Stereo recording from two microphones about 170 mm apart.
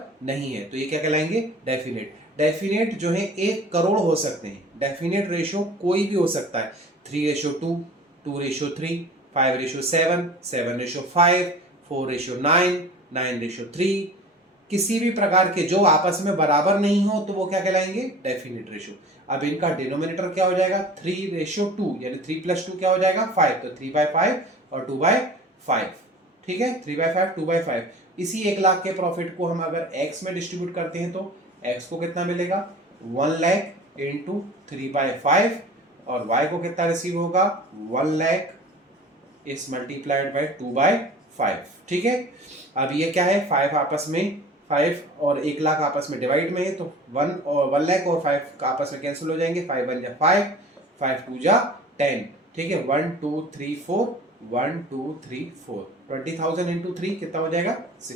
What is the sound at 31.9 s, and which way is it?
Speech, 45° right (ahead or behind).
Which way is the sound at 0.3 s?
40° right (ahead or behind).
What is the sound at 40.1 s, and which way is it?
Speech, 45° right (ahead or behind).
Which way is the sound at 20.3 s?
45° right (ahead or behind).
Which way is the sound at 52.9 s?
45° right (ahead or behind).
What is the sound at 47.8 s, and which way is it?
Speech, 40° right (ahead or behind).